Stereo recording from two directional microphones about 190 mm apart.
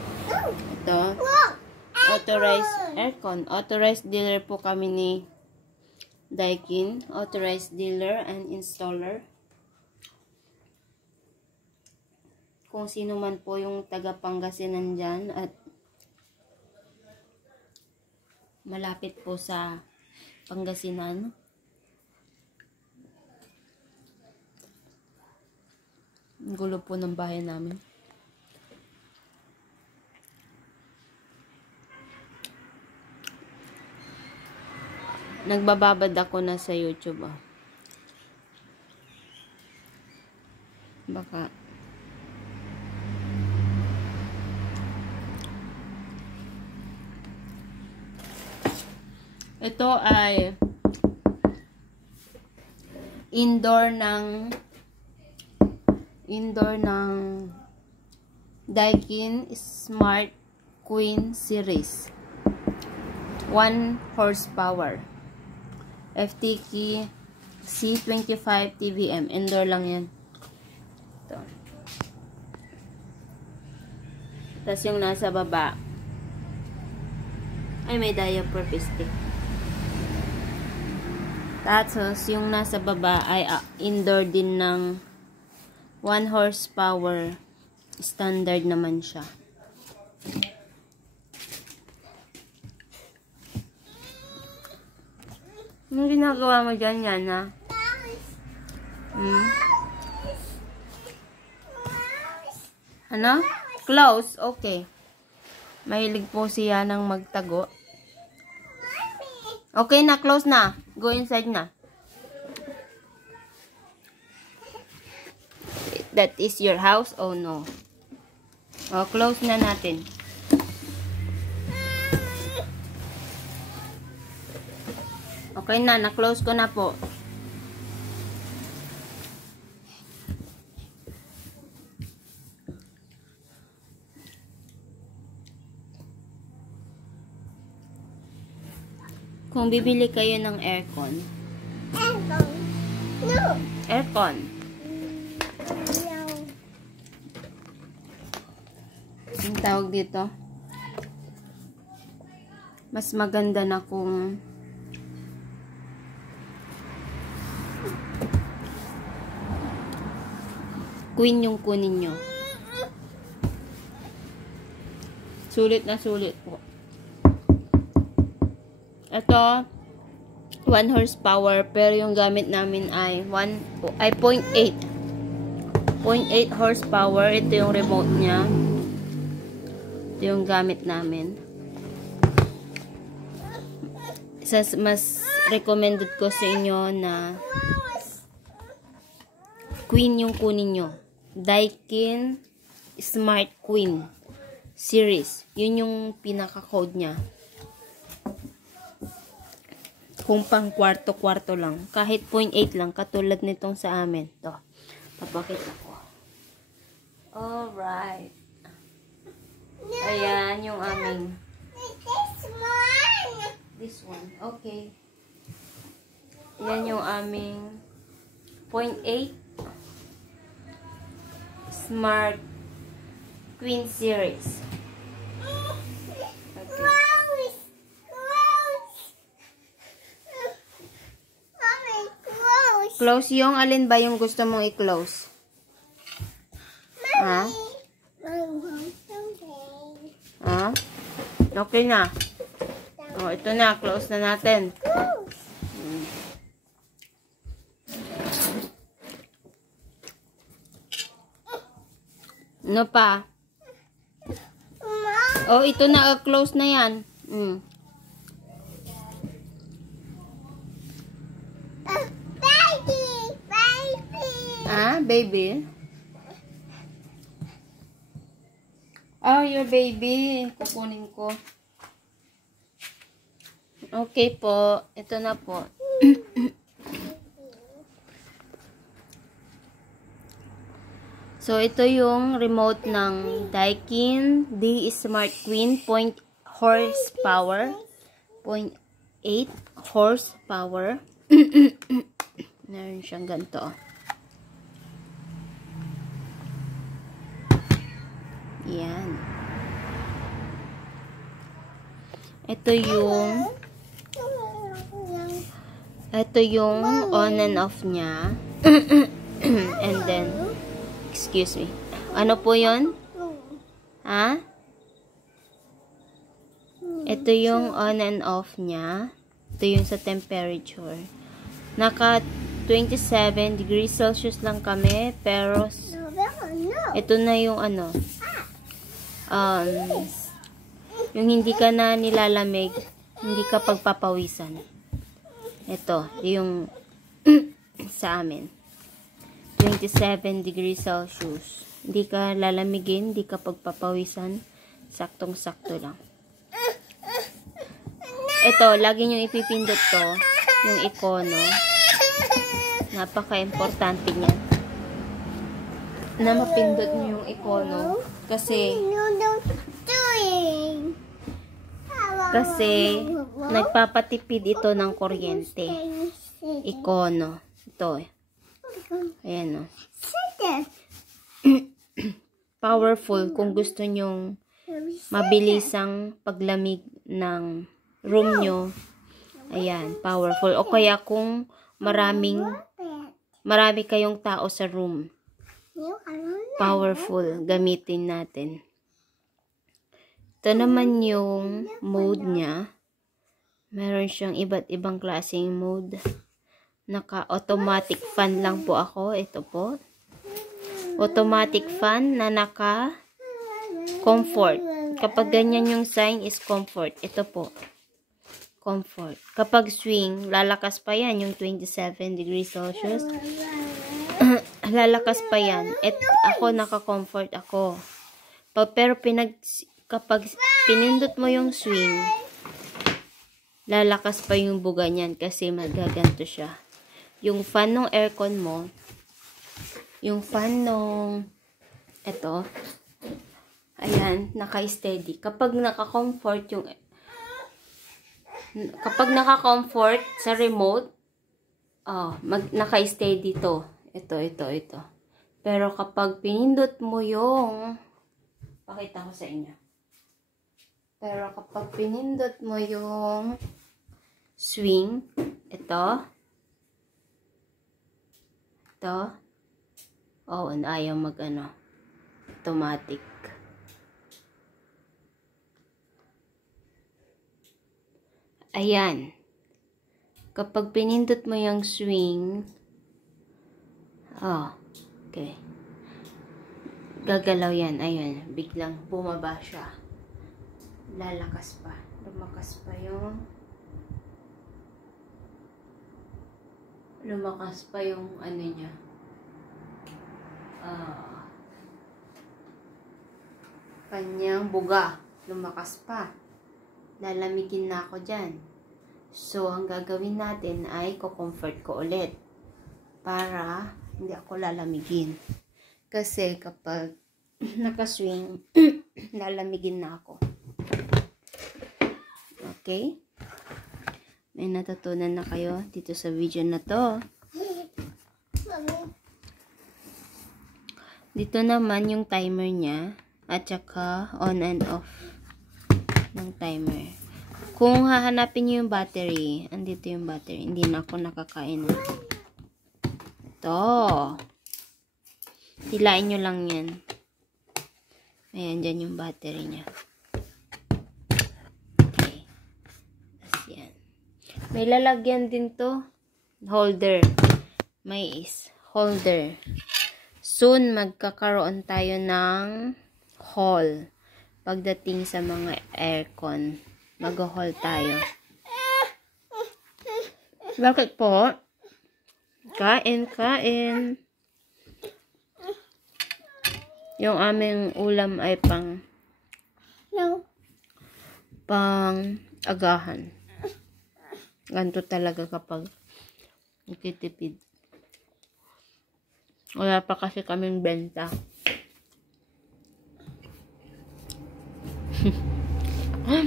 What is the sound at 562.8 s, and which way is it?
Speech, 10° left (ahead or behind).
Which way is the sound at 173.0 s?
15° left (ahead or behind).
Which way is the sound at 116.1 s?
15° right (ahead or behind).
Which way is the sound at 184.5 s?
45° left (ahead or behind).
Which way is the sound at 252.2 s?
20° left (ahead or behind).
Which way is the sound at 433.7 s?
15° right (ahead or behind).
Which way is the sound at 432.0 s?
10° right (ahead or behind).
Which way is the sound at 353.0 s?
5° right (ahead or behind).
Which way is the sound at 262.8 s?
10° left (ahead or behind).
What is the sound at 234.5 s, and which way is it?
Speech, 15° left (ahead or behind).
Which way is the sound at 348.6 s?
10° right (ahead or behind).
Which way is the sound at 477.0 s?
10° right (ahead or behind).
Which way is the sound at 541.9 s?
5° right (ahead or behind).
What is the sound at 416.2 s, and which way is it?
Speech, 5° right (ahead or behind).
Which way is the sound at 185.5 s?
30° left (ahead or behind).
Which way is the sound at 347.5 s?
Centre (ahead or behind).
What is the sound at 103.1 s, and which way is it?
A child's voice, 15° left (ahead or behind).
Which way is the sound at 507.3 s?
35° right (ahead or behind).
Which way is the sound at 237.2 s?
10° left (ahead or behind).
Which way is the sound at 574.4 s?
15° left (ahead or behind).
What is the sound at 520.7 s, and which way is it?
Speech, 5° right (ahead or behind).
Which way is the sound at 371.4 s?
5° right (ahead or behind).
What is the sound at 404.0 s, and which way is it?
Speech, 10° right (ahead or behind).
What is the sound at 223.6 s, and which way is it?
A woman's voice, 10° right (ahead or behind).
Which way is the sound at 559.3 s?
25° left (ahead or behind).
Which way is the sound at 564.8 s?
10° left (ahead or behind).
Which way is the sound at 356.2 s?
20° left (ahead or behind).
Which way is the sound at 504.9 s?
35° right (ahead or behind).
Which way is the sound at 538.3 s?
Centre (ahead or behind).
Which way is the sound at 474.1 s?
10° right (ahead or behind).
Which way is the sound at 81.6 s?
15° left (ahead or behind).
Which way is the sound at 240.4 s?
15° left (ahead or behind).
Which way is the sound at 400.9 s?
5° right (ahead or behind).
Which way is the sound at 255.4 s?
35° left (ahead or behind).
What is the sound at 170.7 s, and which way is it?
A woman's voice, 35° left (ahead or behind).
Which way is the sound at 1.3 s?
10° right (ahead or behind).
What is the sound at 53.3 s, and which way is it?
A woman's voice, 20° left (ahead or behind).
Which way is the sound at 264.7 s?
15° right (ahead or behind).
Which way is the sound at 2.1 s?
35° left (ahead or behind).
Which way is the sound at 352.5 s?
20° left (ahead or behind).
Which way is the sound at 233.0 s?
5° left (ahead or behind).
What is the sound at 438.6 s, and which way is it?
Speech, 5° right (ahead or behind).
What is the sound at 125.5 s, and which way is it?
Speech, 15° left (ahead or behind).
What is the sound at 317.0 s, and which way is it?
A woman's voice, 5° right (ahead or behind).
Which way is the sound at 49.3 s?
30° left (ahead or behind).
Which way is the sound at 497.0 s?
15° right (ahead or behind).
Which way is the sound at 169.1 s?
30° left (ahead or behind).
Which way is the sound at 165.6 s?
30° left (ahead or behind).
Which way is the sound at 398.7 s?
5° right (ahead or behind).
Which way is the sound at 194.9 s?
35° left (ahead or behind).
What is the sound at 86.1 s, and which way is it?
A woman's voice, 20° left (ahead or behind).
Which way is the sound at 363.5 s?
10° right (ahead or behind).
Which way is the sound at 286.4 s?
15° right (ahead or behind).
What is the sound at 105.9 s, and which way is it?
Speech, 10° left (ahead or behind).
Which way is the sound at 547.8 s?
Centre (ahead or behind).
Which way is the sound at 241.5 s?
10° left (ahead or behind).